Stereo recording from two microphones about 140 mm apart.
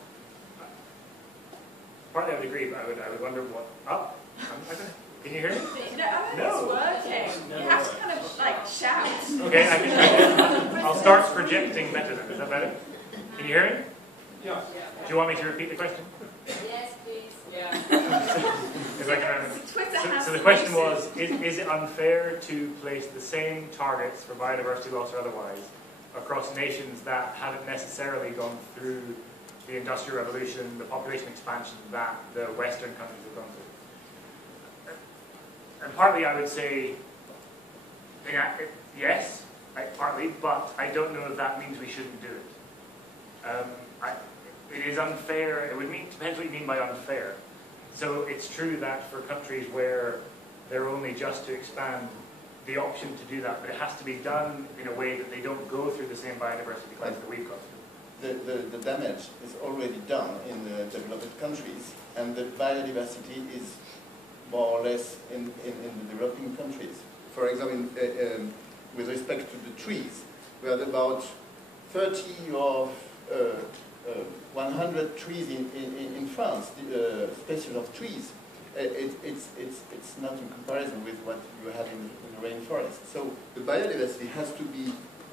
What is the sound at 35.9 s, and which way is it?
Speech, 10° left (ahead or behind).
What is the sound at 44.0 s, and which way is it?
Bow-wow, 10° left (ahead or behind).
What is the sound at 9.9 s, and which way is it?
A woman's voice, 70° right (ahead or behind).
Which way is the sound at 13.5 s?
10° left (ahead or behind).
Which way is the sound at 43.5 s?
5° left (ahead or behind).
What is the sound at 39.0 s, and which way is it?
Speech, 10° left (ahead or behind).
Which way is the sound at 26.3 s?
10° left (ahead or behind).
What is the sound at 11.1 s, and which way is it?
A man's voice, 10° left (ahead or behind).